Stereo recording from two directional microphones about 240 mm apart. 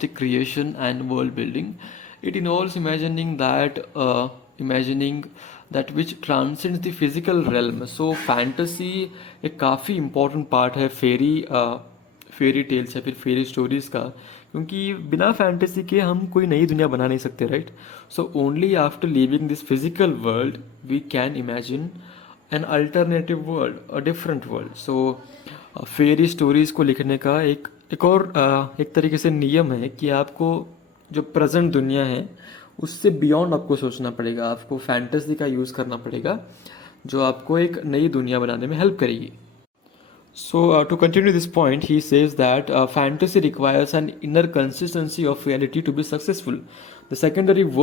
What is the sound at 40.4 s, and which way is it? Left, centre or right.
Speech, left.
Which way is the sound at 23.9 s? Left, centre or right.
Left.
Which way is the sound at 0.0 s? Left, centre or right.
Left.